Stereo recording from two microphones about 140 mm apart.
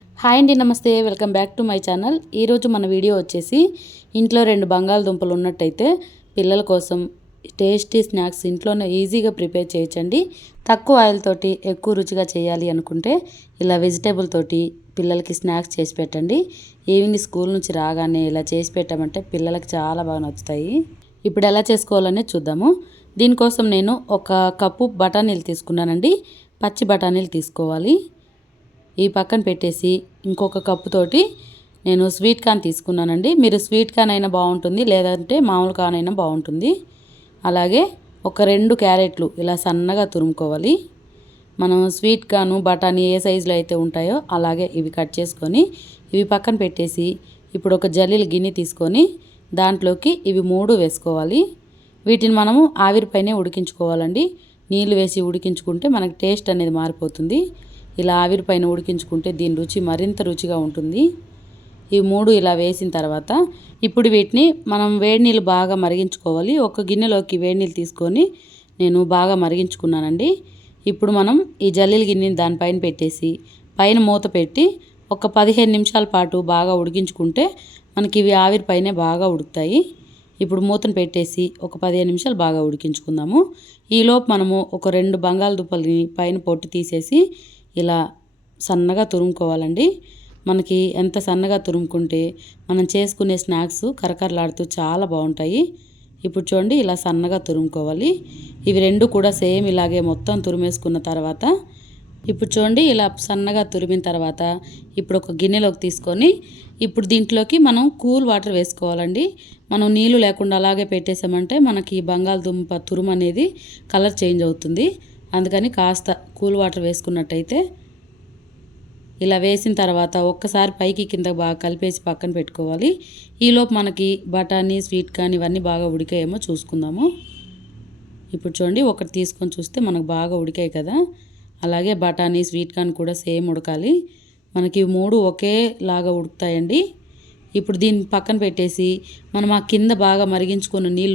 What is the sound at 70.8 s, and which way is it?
Speech, 10° left (ahead or behind).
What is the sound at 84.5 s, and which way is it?
Speech, 45° left (ahead or behind).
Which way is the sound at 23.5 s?
15° left (ahead or behind).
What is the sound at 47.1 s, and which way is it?
Speech, 15° left (ahead or behind).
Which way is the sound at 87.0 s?
15° left (ahead or behind).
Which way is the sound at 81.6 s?
40° left (ahead or behind).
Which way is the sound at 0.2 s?
20° left (ahead or behind).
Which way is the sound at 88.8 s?
35° left (ahead or behind).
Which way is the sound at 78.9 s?
35° left (ahead or behind).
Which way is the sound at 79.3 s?
15° left (ahead or behind).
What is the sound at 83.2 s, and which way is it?
Speech, 15° left (ahead or behind).